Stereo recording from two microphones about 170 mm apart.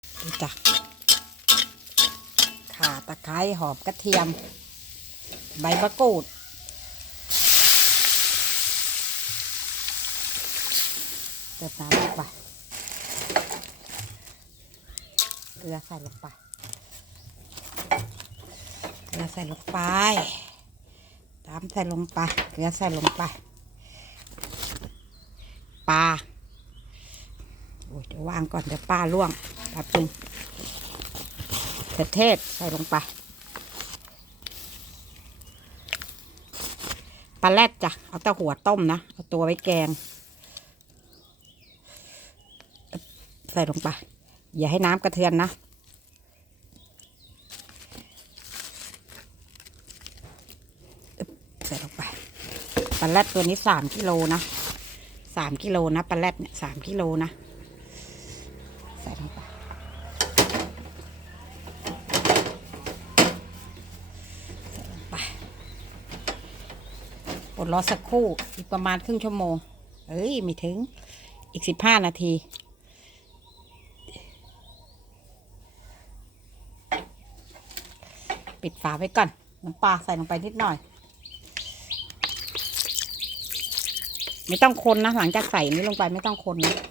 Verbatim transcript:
ดูจ้ะข่าตะไคร้หอมกระเทียมใบมะกรูดเติมน้ำลงไปเกลือใส่ลงไปเกลือใส่ลงไปน้ำใส่ลงไปเกลือใส่ลงไปปลาโอ้ยเดี๋ยววางก่อนเดี๋ยวปลาล่วงแป๊บนึงเผ็ดเทศใส่ลงไปปลาแรดจ้ะเอาแต่หัวต้มนะเอาตัวไว้แกงใส่ลงไปอย่าให้น้ำกระเทือนนะใส่ลงไปปลาแรดตัวนี้สามกิโลนะสามกิโลนะปลาแรดเนี่ยสามกิโลนะใส่ลงไปใส่ลงไปอดรอสักครู่อีกประมาณครึ่งชั่วโมงเอ้ยไม่ถึงอีกสิบห้านาทีปิดฝาไว้ก่อนน้ำปลาใส่ลงไปนิดหน่อยไม่ต้องคนนะหลังจากใส่นี้ลงไปไม่ต้องคนนะ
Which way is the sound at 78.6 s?
5° right (ahead or behind).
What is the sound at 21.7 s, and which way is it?
Speech, 15° right (ahead or behind).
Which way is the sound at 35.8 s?
5° right (ahead or behind).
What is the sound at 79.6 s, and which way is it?
A woman's voice, 20° right (ahead or behind).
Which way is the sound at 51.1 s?
15° right (ahead or behind).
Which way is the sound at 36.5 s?
30° right (ahead or behind).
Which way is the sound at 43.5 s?
10° right (ahead or behind).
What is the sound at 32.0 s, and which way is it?
Speech, 10° right (ahead or behind).